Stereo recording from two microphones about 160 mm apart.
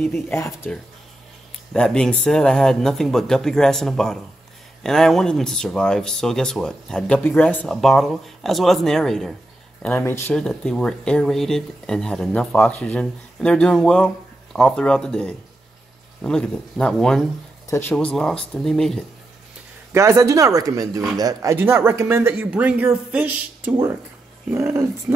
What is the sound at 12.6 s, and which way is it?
Speech, 5° left (ahead or behind).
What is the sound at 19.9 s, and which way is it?
Speech, 20° right (ahead or behind).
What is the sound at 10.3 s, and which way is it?
Speech, 5° left (ahead or behind).